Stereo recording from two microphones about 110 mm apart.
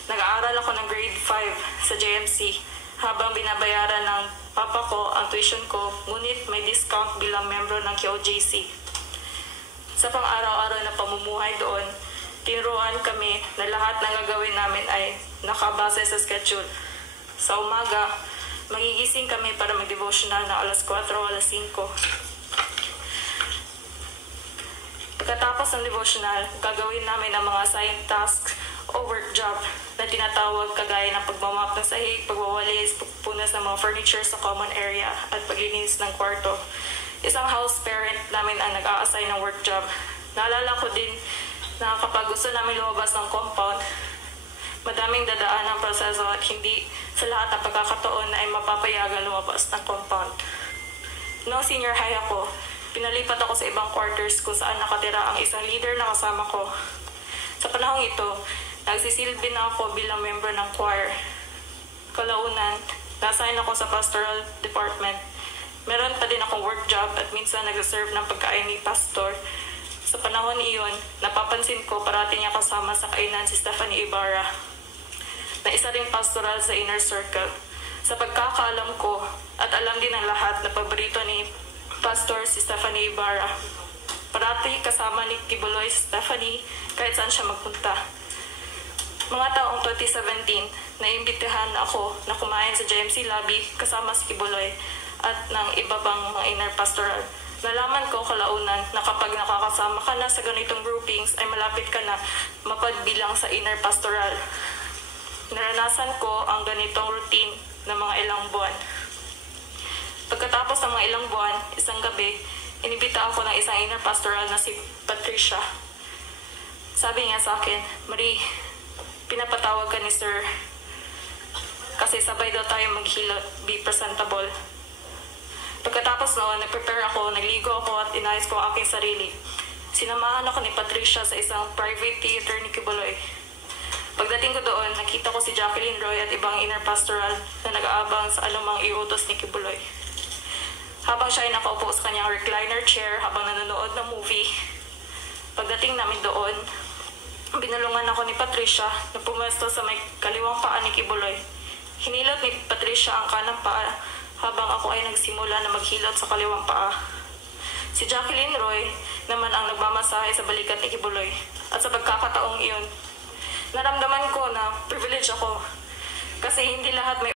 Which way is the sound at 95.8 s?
25° right (ahead or behind).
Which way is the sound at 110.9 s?
15° right (ahead or behind).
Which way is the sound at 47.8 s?
25° right (ahead or behind).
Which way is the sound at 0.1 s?
25° right (ahead or behind).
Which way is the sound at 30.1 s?
25° right (ahead or behind).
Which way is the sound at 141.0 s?
25° right (ahead or behind).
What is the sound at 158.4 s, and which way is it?
Speech, 25° right (ahead or behind).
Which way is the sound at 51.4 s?
20° right (ahead or behind).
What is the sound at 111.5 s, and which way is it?
Speech, 30° right (ahead or behind).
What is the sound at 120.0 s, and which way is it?
Speech, 20° right (ahead or behind).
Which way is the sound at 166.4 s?
20° right (ahead or behind).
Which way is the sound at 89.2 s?
25° right (ahead or behind).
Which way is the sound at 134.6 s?
25° right (ahead or behind).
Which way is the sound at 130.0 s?
20° right (ahead or behind).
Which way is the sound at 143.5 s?
15° right (ahead or behind).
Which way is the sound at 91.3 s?
25° right (ahead or behind).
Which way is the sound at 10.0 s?
25° right (ahead or behind).